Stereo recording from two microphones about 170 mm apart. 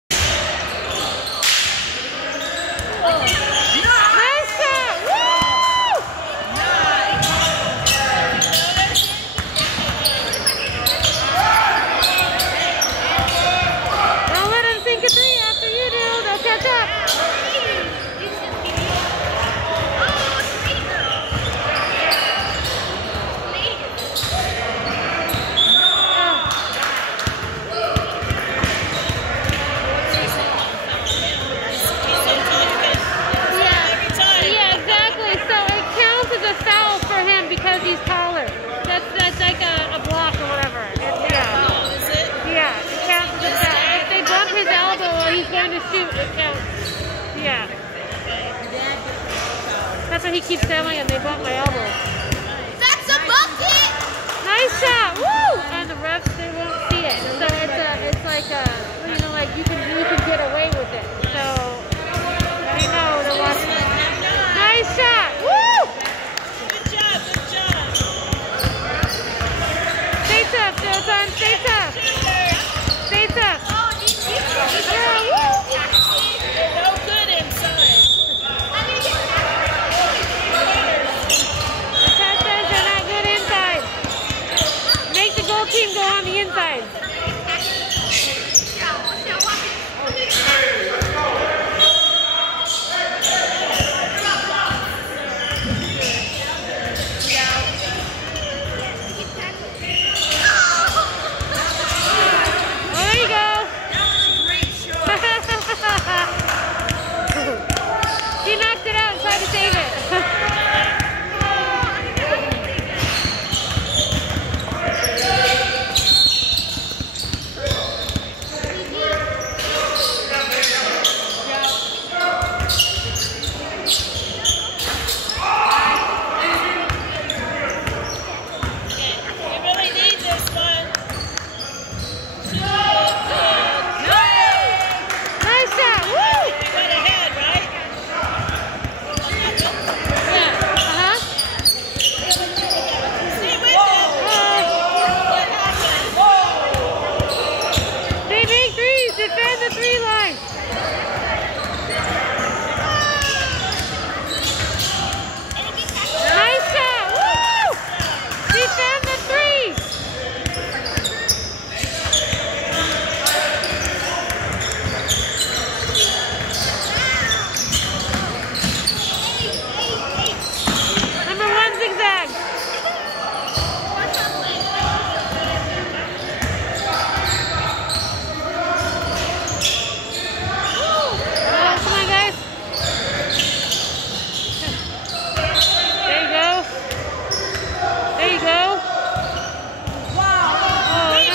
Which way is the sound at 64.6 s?
10° left (ahead or behind).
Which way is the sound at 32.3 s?
65° left (ahead or behind).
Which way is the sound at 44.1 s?
20° left (ahead or behind).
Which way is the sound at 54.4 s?
Centre (ahead or behind).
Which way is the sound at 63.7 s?
60° left (ahead or behind).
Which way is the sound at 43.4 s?
60° left (ahead or behind).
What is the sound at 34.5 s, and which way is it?
Music, 30° left (ahead or behind).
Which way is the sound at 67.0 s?
60° left (ahead or behind).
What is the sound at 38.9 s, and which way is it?
Basketball bounce, 30° left (ahead or behind).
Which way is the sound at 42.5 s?
10° left (ahead or behind).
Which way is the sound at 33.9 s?
60° left (ahead or behind).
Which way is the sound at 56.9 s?
10° left (ahead or behind).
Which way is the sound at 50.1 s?
5° left (ahead or behind).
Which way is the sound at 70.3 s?
10° left (ahead or behind).